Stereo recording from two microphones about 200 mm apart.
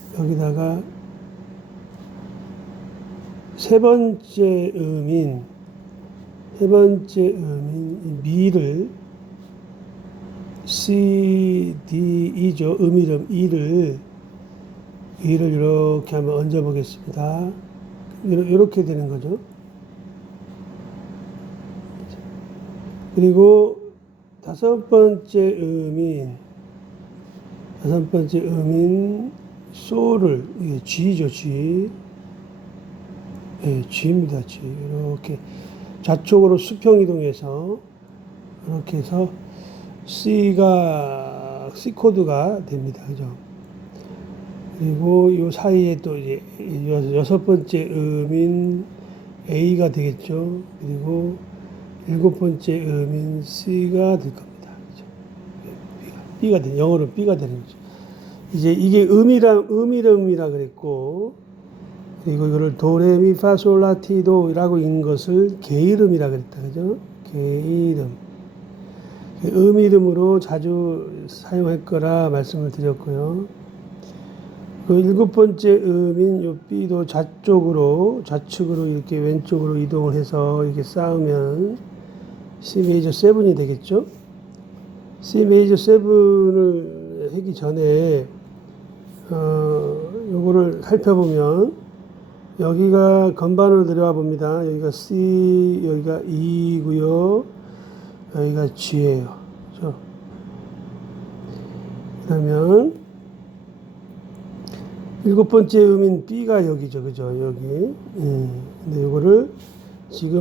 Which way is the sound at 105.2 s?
20° right (ahead or behind).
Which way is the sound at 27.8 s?
25° right (ahead or behind).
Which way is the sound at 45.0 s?
25° right (ahead or behind).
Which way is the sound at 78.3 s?
20° right (ahead or behind).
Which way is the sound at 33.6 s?
25° right (ahead or behind).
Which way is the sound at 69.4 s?
20° right (ahead or behind).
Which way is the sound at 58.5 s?
20° right (ahead or behind).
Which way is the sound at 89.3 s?
20° right (ahead or behind).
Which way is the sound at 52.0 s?
25° right (ahead or behind).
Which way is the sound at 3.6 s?
25° right (ahead or behind).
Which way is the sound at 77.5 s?
30° right (ahead or behind).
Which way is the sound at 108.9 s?
20° right (ahead or behind).